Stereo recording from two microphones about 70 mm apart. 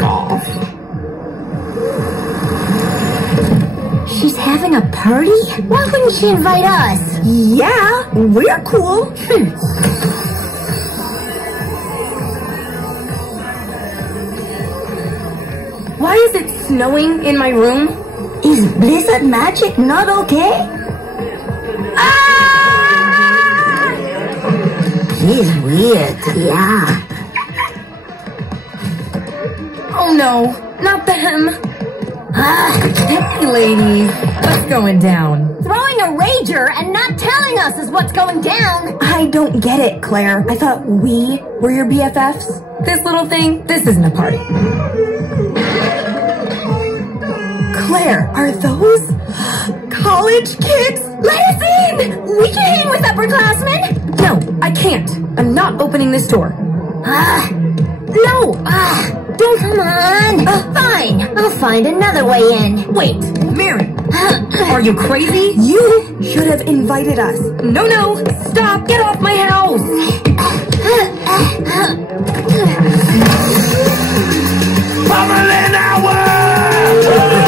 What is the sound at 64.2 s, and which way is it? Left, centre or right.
Speech, right.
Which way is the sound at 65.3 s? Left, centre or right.
Right.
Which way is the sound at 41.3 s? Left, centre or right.
Right.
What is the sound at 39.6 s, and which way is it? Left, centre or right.
A woman's voice, right.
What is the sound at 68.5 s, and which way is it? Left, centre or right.
Speech, right.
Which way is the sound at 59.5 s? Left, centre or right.
Right.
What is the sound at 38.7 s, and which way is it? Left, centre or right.
Beatboxing, right.